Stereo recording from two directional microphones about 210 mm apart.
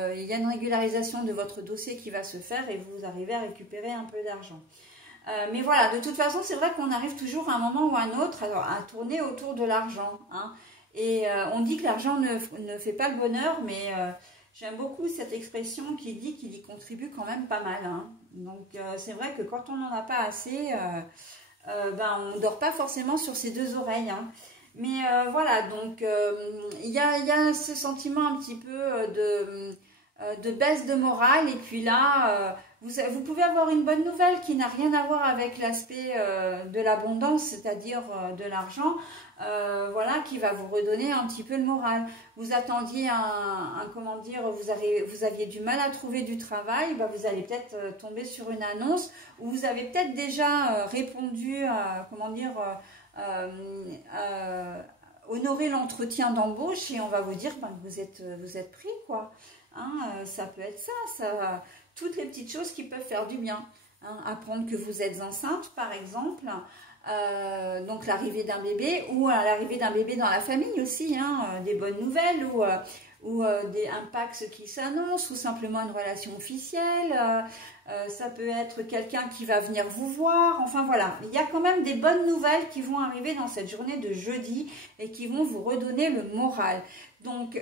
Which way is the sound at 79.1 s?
45° right (ahead or behind).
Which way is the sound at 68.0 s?
45° right (ahead or behind).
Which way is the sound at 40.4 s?
45° right (ahead or behind).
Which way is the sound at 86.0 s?
45° right (ahead or behind).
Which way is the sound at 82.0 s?
40° right (ahead or behind).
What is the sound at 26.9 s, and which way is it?
A woman's voice, 45° right (ahead or behind).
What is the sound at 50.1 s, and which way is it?
Speech, 45° right (ahead or behind).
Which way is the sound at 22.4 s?
45° right (ahead or behind).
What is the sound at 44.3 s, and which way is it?
Speech, 45° right (ahead or behind).